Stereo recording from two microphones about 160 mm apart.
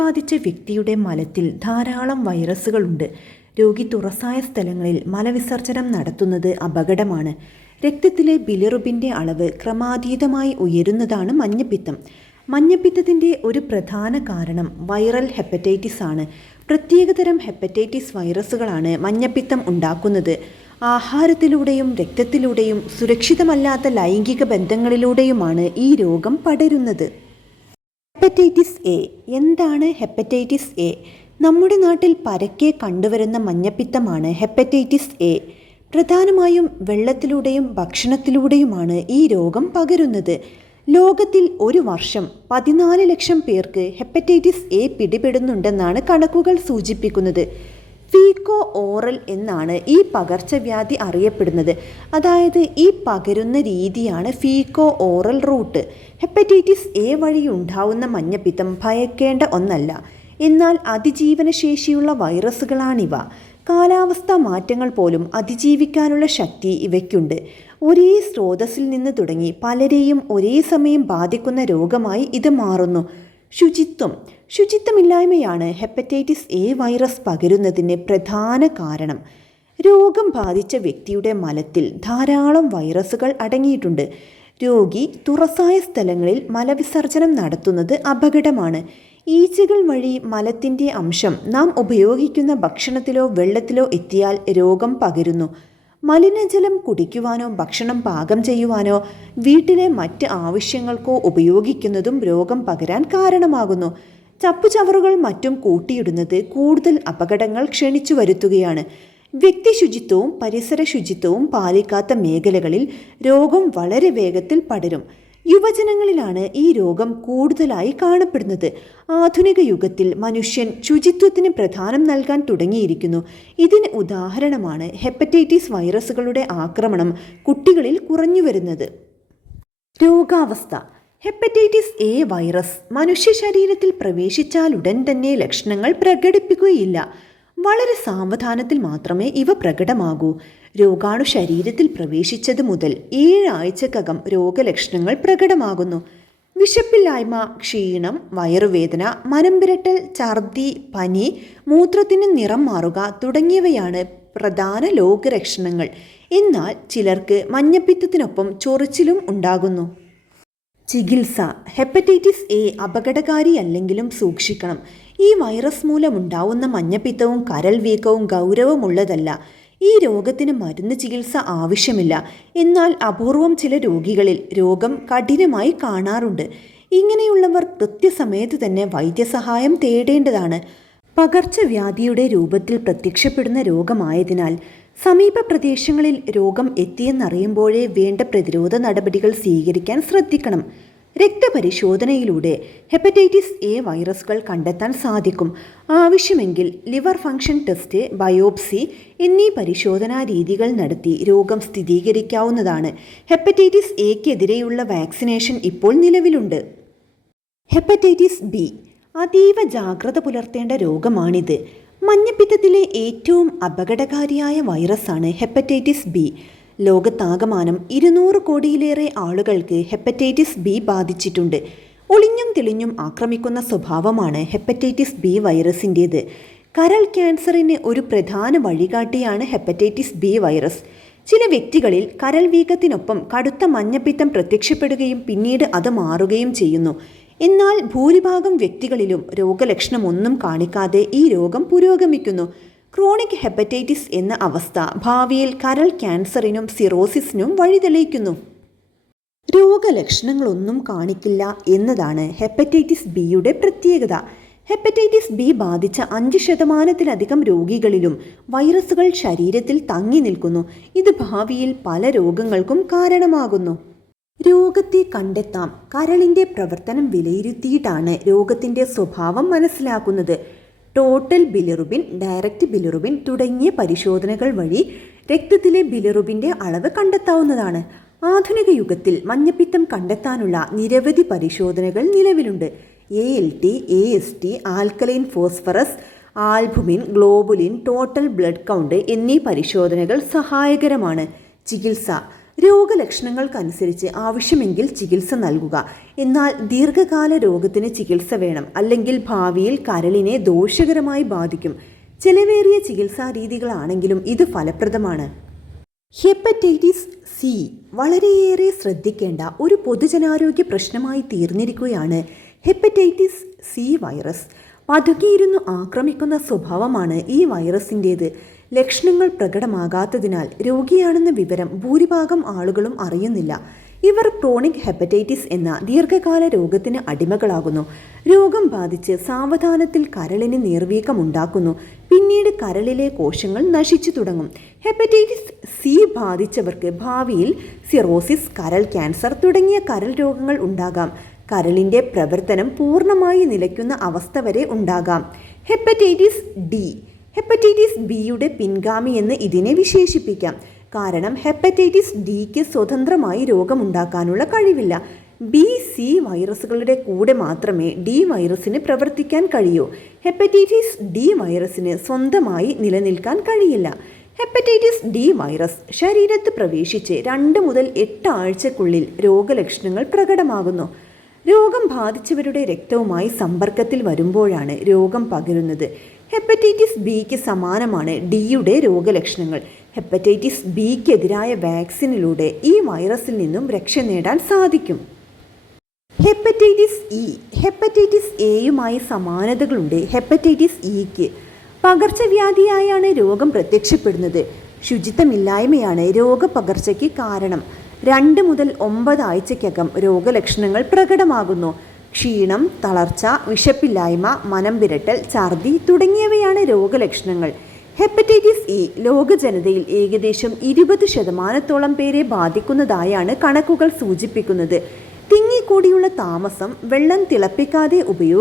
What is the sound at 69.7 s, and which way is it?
A woman's voice, 10° left (ahead or behind).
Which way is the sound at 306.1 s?
30° left (ahead or behind).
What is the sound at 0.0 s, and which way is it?
A woman's voice, 10° left (ahead or behind).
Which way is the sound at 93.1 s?
Centre (ahead or behind).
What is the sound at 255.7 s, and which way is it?
A woman's voice, 10° left (ahead or behind).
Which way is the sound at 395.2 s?
20° left (ahead or behind).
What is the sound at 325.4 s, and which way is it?
A woman's voice, 15° left (ahead or behind).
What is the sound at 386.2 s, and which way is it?
A woman's voice, 20° left (ahead or behind).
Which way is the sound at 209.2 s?
5° left (ahead or behind).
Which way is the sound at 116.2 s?
5° left (ahead or behind).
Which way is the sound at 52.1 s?
5° right (ahead or behind).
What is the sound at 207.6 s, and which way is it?
A woman's voice, 25° left (ahead or behind).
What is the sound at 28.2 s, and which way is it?
A woman's voice, 20° left (ahead or behind).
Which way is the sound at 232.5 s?
5° left (ahead or behind).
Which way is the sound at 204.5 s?
5° left (ahead or behind).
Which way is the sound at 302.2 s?
15° left (ahead or behind).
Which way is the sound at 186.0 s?
10° left (ahead or behind).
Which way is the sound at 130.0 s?
15° left (ahead or behind).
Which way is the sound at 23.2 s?
Centre (ahead or behind).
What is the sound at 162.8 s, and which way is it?
A woman's voice, 5° left (ahead or behind).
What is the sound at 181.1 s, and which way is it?
A woman's voice, 15° left (ahead or behind).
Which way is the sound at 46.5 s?
Centre (ahead or behind).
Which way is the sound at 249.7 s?
25° left (ahead or behind).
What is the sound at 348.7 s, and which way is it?
A woman's voice, 15° left (ahead or behind).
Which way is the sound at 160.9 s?
15° left (ahead or behind).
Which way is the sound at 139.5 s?
5° left (ahead or behind).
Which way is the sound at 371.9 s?
10° left (ahead or behind).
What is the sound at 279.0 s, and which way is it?
A woman's voice, 15° left (ahead or behind).